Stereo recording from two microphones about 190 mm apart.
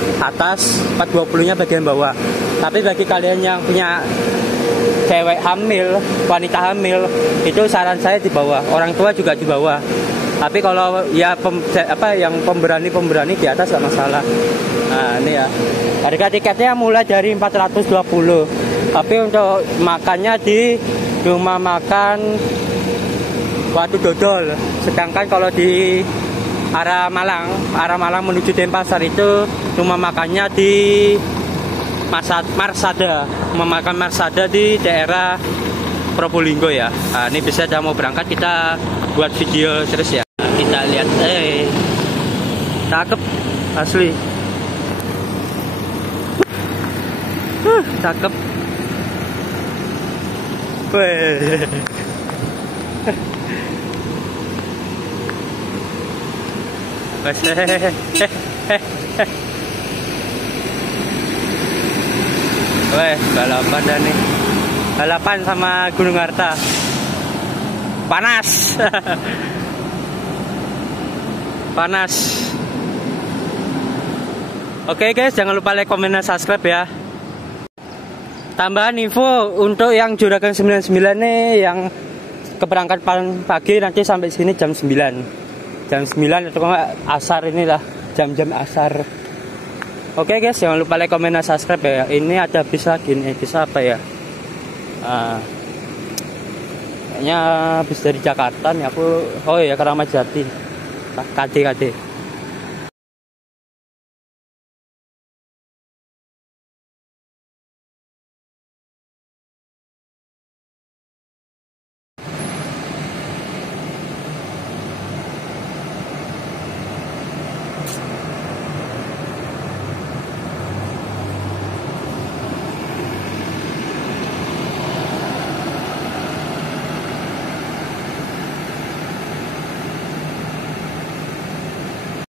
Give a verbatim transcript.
atas, empat ratus dua puluh nya bagian bawah. Tapi bagi kalian yang punya cewek hamil, wanita hamil, itu saran saya di bawah. Orang tua juga di bawah. Tapi kalau ya pem, apa yang pemberani-pemberani di atas gak masalah. Nah ini ya, harga tiketnya mulai dari empat ratus dua puluh. Tapi untuk makannya di rumah makan Watu Dodol. Sedangkan kalau di arah Malang, arah Malang menuju Denpasar itu rumah makannya di Marsada, memakan Marsada di daerah Probolinggo ya. Nah, ini bisa udah mau berangkat, kita buat video terus ya. Nah, kita lihat, eh, cakep asli, uh, cakep. Weh. Weh, balapan dah nih. Balapan sama Gunung Harta. Panas. Panas. Oke guys, jangan lupa like, komen, dan subscribe ya. Tambahan info untuk yang Juragan sembilan puluh sembilan nih, yang keberangkatan pagi nanti sampai sini jam sembilan. Jam sembilan atau asar inilah, jam-jam asar. Oke guys, jangan lupa like, komen, dan subscribe ya. Ini ada bis lagi nih, bis apa ya? Uh, kayaknya bis dari Jakarta nih aku. Oh ya, Keramat Jati, K D K D.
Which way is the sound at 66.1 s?
5° right (ahead or behind).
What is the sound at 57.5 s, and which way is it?
Speech, 5° right (ahead or behind).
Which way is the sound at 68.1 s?
5° right (ahead or behind).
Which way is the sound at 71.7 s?
Centre (ahead or behind).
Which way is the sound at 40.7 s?
5° right (ahead or behind).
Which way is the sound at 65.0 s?
10° right (ahead or behind).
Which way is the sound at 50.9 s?
15° right (ahead or behind).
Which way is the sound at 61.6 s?
65° right (ahead or behind).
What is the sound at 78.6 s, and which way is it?
Speech, 5° left (ahead or behind).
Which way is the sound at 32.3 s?
Centre (ahead or behind).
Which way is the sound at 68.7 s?
5° right (ahead or behind).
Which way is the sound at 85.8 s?
10° right (ahead or behind).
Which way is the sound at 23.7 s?
20° right (ahead or behind).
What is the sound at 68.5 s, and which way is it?
Speech, 10° left (ahead or behind).